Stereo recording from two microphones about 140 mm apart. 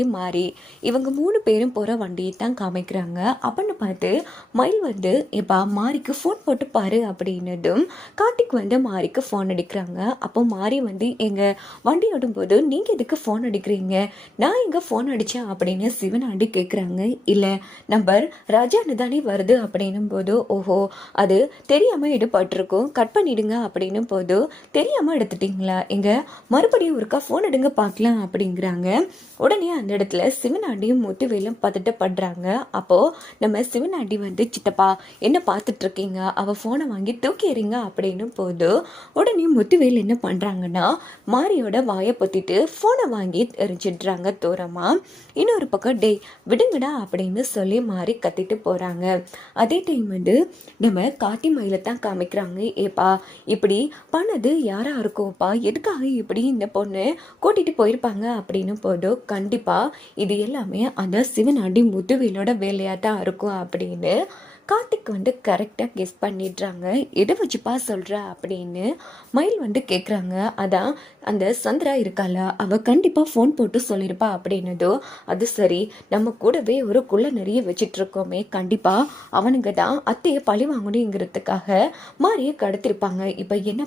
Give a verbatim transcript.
மாறி இவங்க மூணு பேரும் போகிற வண்டியை தான் காமிக்கிறாங்க. அப்படின்னு பார்த்து மயில் வந்து எப்பா மாரிக்கு ஃபோன் போட்டு பாரு அப்படின்னதும் கார்த்திக் வந்து மாரிக்கு ஃபோன் அடிக்கிறாங்க. அப்போ மாரி வந்து எங்கள் வண்டி ஓடும்போது நீங்கள் எதுக்கு ஃபோன் அடிக்கிறீங்க, நான் எங்கே ஃபோன் அடித்தேன் அப்படின்னு சிவனாண்டி கேட்குறாங்க. இல்லை நம்பர் ராஜான்னு தானே வருது அப்படின்னும் போது ஓஹோ அது தெரியாமல் எடுப்பட்டிருக்கும் கட் பண்ணிடுங்க அப்படின்னும் போது தெரியாமல் எடுத்துட்டிங்களா, எங்கே மறுபடியும் ஒருக்கா ஃபோன் எடுங்க பார்க்கலாம் அப்படிங்கிறாங்க. உடனே அந்த இடத்துல சிவனாண்டியும் முத்துவேலும் பதட்டப்படுறாங்க. அப்போது நம்ம சிவனாண்டி வந்து சித்தப்பா என்ன பார்த்துட்டு இருக்கீங்க, அவள் ஃபோனை வாங்கி தூக்கிடுறீங்க அப்படின்னு போது உடனே முத்துவேல் என்ன பண்ணுறாங்கன்னா மாரியோட வாயை பொத்திட்டு ஃபோனை வாங்கி எரிஞ்சிடுறாங்க தூரமாக. இன்னொரு பக்கம் டே விடுங்கடா அப்படின்னு சொல்லி மாறி கத்திட்டு போகிறாங்க. அதே டைம் வந்து நம்ம காட்டி மயிலை தான் காமிக்கிறாங்க. ஏப்பா இப்படி பண்ணது யாரா இருக்கும்ப்பா, எதுக்காக இப்படி இந்த பொண்ணு கூட்டிகிட்டு போயிருப்பாங்க அப்படின்னு போது கண்டிப்பாக இது எல்லாமே அந்த சிவனாண்டி முத்துவேலோட வேலையாக தான் இருக்கும் அப்படின்னு கார்த்திக் வந்து கரெக்டாக கெஸ் பண்ணிடுறாங்க. எதை வச்சுப்பா சொல்கிற அப்படின்னு மயில் வந்து கேட்குறாங்க. அதான் அந்த சந்திரா இருக்கால அவள் கண்டிப்பாக ஃபோன் போட்டு சொல்லியிருப்பா அப்படின்னதோ அது சரி நம்ம கூடவே ஒரு குள்ள நிறைய வச்சிட்ருக்கோமே கண்டிப்பாக அவனுங்க தான் அத்தையை பழி வாங்கணுங்கிறதுக்காக மாரியை கடத்திருப்பாங்க. இப்போ என்ன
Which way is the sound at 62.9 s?
5° left (ahead or behind).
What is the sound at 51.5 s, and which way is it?
A woman's voice, 20° left (ahead or behind).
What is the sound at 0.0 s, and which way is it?
A woman's voice, 5° left (ahead or behind).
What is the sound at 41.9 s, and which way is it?
A woman's voice, 10° left (ahead or behind).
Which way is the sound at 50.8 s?
40° left (ahead or behind).